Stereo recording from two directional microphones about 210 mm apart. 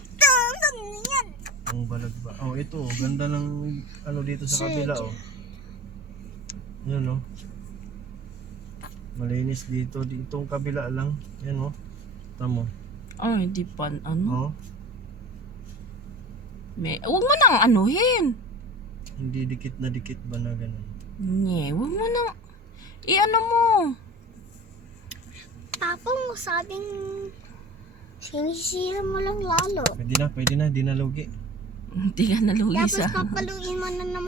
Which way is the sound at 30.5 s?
15° left (ahead or behind).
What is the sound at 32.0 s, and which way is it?
A child's voice, 20° left (ahead or behind).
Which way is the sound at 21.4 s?
20° left (ahead or behind).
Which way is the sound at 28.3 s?
30° left (ahead or behind).